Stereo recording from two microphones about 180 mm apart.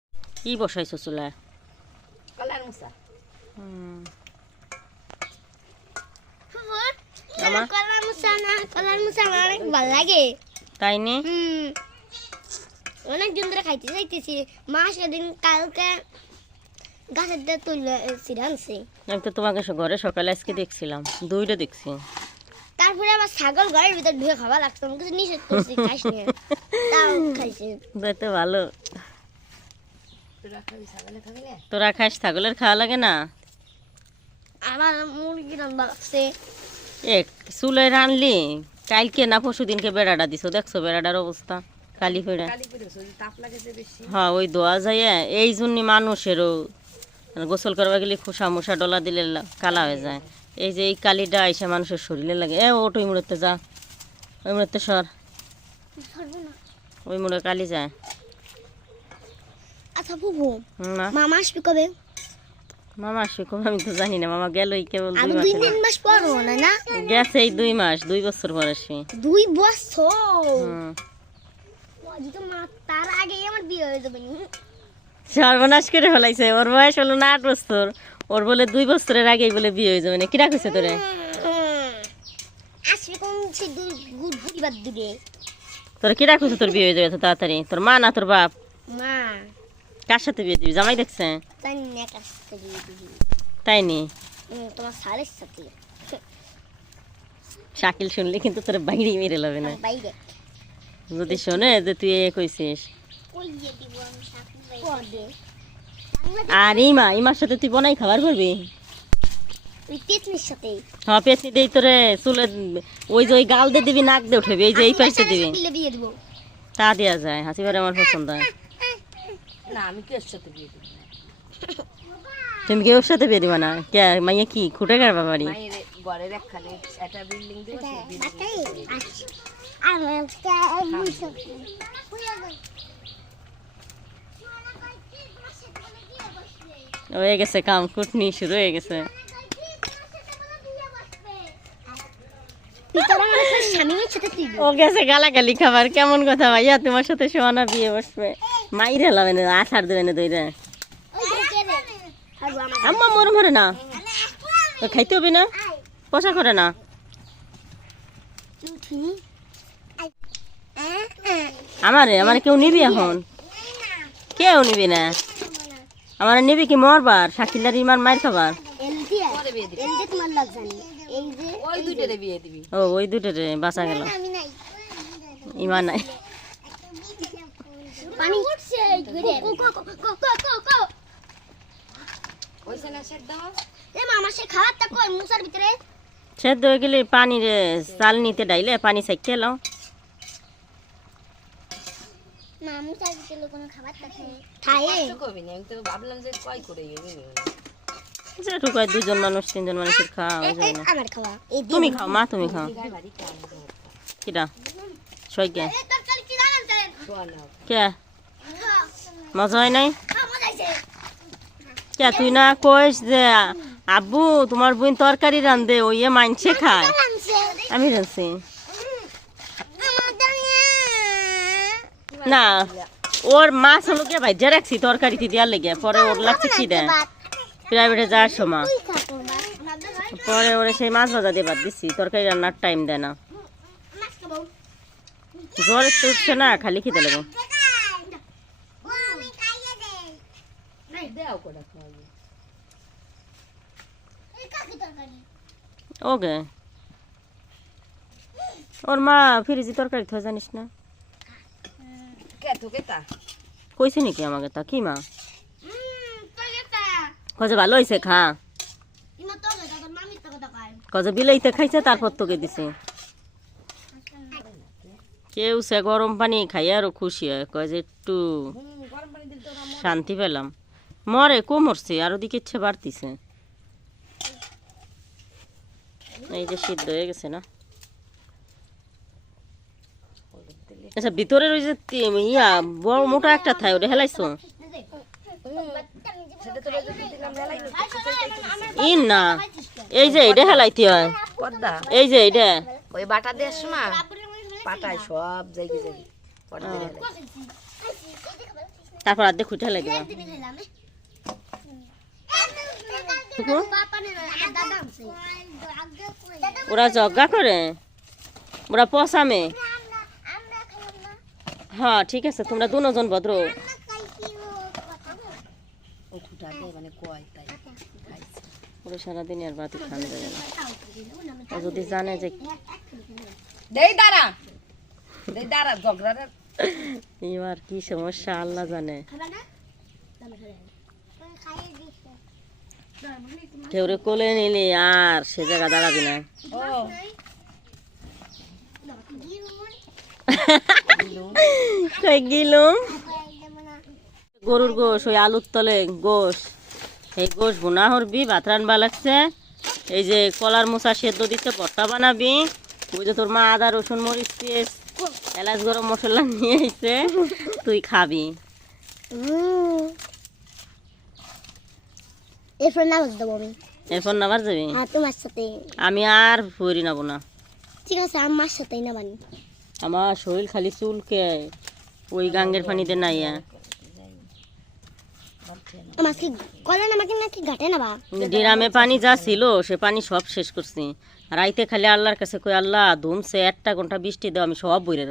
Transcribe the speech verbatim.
কি বসাইছো চুলায়? কলার মোচা। হুম আমার কলার মোচা না, কলার মোচা আমার অনেক ভালো লাগে। তাই নি? হুম অনেক দিন ধরে খাইতে চাইতেছি। মা সেদিন কালকে গাছের দিয়ে তুলে ছিড়ানছে। আমি তো তোমাকে ঘরে সকালে আজকে দেখছিলাম, দুইটা দেখছি। তারপরে আবার ছাগল ঘরের ভিতর ঢুকে খাওয়া লাগতো, আমি কিছু নিষেধ করছি খাইস না, তাও খাইছে। তো ভালো। তোরা খাইস, ছাগলের খাওয়া লাগে না? আমার মুরগি রান্না লাগছে। এক চুলে রানলি কালকে না পরশু দিনকে বেড়াটা দিছো, দেখছো বেড়াটার অবস্থা কালি ফেড়ে। হ্যাঁ ওই দোয়া যায়, এই জন্য মানুষেরও গোসল করবা গেলে খোসা মোসা ডলা দিলে কালা হয়ে যায়। এই যে এই কালিটা আইসা মানুষের শরীরে লাগে। এ ওট ওই মুড়তে যা, ওই মুড়তে সর, ওই মুড়ে কালি যায়। আচ্ছা বুবু মামা আসবে কবে? মামা আসবে কবে আমি তো জানি না। মামা গেলই কেবল দুই তিন মাস পর না না গেছে, এই দুই মাস দুই বছর পর আসবে। দুই বছর? হুম তার আগে আমার বিয়ে হয়ে যাবে। সর্বনাশ করে ফেলাইছে। ওর বয়স হলো না আট বছর, ওর বলে দুই বছরের আগেই বলে বিয়ে হয়ে যাবে না। কিরা কইছে তোরে? তোর কিরা কইছে তোর বিয়ে হয়ে যাবে তাড়াতাড়ি? তোর মা না তোর বাপ? মা। কার সাথে বিয়ে দিবি? জামাই দেখছে? তাই নি? তোমার শালের সাথে। শাকিল শুনলে কিন্তু তোর বাইরে মেরে লবে না যদি শোনে যে তুই এ কইছিস। আর ইমা, ইমার সাথে তুই বনাই খাবার করবি? হ্যাঁ পেতনি দেই তোরে চুলে ওই যে ওই গাল দিয়ে দিবি, নাক দিয়ে উঠবি, এই যে এই পাশে দিবি, তা দেওয়া যায়। হাসি ভাই আমার পছন্দ হয় না। আমি কি ওর সাথে বিয়ে দিব? তুমি কি ওর সাথে বিয়ে দিবা না? কে মাইয়া কি খুঁটে গার বাবারি? ঘরের একখানে একটা বিল্ডিং দিব। হয়ে গেছে কাম, কুটনি শুরু হয়ে গেছে। ও গেছে গালাগালি খাবার। কেমন কথা ভাইয়া, তোমার সাথে সোহানা বিয়ে বসবে? মাইরে লাবে না, আছাড় দেবে না দইরা। আম্মা মর মরে না, খাইতে হবে না, পচা করে না। আমারে আমার কেউ নিবি এখন? কেউ নিবি না। আমার নিবি কি মরবার? শাকিলার ইমার মায়ের খাবার? ও ওই দুটোরে বাঁচা গেল, ইমান নাই। সেদ্ধ হয়ে গেলে পানি চাল নিতে ডাইলে পানি চাইতে এলাম। দুজন মানুষ তিনজন মানুষের খাওয়া। তুমি খাও মা, তুমি খাও। কিটা সৈকে কে মজা হয় নাই কে তুই না কইস যে আব্বু তোমার বোন তরকারি রান্ধে ওই মানছে খায় আমি রাঁধছি না ওর মাছ হলো গিয়ে ভাইজা রাখছি তরকারিতে দেওয়ার লেগে পরে ওর লাগছে কি দেয় প্রাইভেটে যাওয়ার সময় পরে ওরে সেই মাছ ভাজা দিয়ে বাদ দিচ্ছি তরকারি রান্নার টাইম দেয় না জ্বর একটু উঠছে না খালি খেতে লাগবো ওকে ওর মা ফ্রিজি তরকারি থা জানিস না কইছে নাকি আমাকে তা কি মা কজে ভালো হয়েছে খা কজে বিলাইতে খাইছে তারপর তোকে দিছে কেউ সে গরম পানি খাই আরো খুশি হয় কয় যে একটু শান্তি পেলাম মরে কো মরছে আর ওদিকে ইচ্ছে বাড়তিছে এই যে সিদ্ধ হয়ে গেছে না আচ্ছা ভিতরের ওই যে ইয়া বড় মোটা একটা থাই ওটা হেলাইছো ইন না এই যে এটা হেলাইতে হয় এই যে এটা ওই বাটা দেশ না পাটায় সব জায়গা জায়গা পড়ে দিলে তারপর আদে খুঁটে হেলাই দিবা ওরা জগা করে ওরা পসামে হ্যাঁ ঠিক আছে তোমরা দুজন ভদ্র সারাদিন আর বাতি খান যায় না যদি জানে যে এবার কি সমস্যা আল্লাহ জানে কেউরে কোলে নিলে আর সে জায়গা দাঁড়াবি না গেলুম গরুর গোশ ওই আলুর তলে গোশ এই গোশ বোনা হরবি ভাত রান্না লাগছে এই যে কলার মোচা সেদ্ধ দিচ্ছে ভর্তা বানাবি ওই যে তোর মা আদা রসুন মরিচ পেঁয়াজ এলাচ গরম মশলা নিয়ে এসে তুই খাবি এরপর না বাজ দেবো আমি এরপর না বাজ যাবি তোমার সাথে আমি আর ফুরি নেবো না ঠিক আছে আমার সাথেই না বানি আমার শরীর খালি চুলকে ওই গাঙ্গের পানিতে নাইয়া ড্রামে পানি যা ছিল সে পানি সব শেষ করছি রাইতে খালি আল্লাহর কাছে কই আল্লাহ ধুমছে একটা ঘন্টা বৃষ্টি দাও আমি সব বইরে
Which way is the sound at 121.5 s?
55° right (ahead or behind).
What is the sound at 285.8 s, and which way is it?
A child's voice, 50° left (ahead or behind).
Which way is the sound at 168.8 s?
50° right (ahead or behind).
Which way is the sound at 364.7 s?
30° left (ahead or behind).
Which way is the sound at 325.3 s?
50° left (ahead or behind).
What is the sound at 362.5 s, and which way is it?
Speech, 25° left (ahead or behind).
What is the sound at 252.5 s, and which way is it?
Speech, 40° left (ahead or behind).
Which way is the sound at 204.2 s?
Centre (ahead or behind).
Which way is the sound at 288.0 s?
30° left (ahead or behind).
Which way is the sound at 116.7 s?
Centre (ahead or behind).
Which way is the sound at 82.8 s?
45° right (ahead or behind).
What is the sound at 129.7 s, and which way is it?
Speech, 85° right.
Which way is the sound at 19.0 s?
5° left (ahead or behind).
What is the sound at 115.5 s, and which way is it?
Speech, 55° right (ahead or behind).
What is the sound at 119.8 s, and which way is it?
A woman's voice, 35° left (ahead or behind).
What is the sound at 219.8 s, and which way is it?
Baby cry, 55° right (ahead or behind).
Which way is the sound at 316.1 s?
45° left (ahead or behind).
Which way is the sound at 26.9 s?
50° right (ahead or behind).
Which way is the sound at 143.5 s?
40° right (ahead or behind).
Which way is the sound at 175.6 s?
Centre (ahead or behind).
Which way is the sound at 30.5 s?
45° left (ahead or behind).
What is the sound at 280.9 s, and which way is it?
Speech, centre (ahead or behind).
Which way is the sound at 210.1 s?
60° left (ahead or behind).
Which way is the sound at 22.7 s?
50° right (ahead or behind).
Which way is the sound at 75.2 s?
10° left (ahead or behind).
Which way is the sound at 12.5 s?
75° right (ahead or behind).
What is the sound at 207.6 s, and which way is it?
Speech, 5° left (ahead or behind).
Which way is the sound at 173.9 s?
40° right (ahead or behind).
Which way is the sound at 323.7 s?
50° left (ahead or behind).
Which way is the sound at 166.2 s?
10° left (ahead or behind).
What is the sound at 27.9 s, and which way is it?
Speech, 10° left (ahead or behind).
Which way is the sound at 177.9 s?
50° right (ahead or behind).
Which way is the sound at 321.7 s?
5° right (ahead or behind).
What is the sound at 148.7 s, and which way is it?
Speech, 10° left (ahead or behind).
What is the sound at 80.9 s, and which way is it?
Baby cry, 45° right (ahead or behind).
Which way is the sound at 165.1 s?
45° left (ahead or behind).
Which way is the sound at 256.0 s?
65° left (ahead or behind).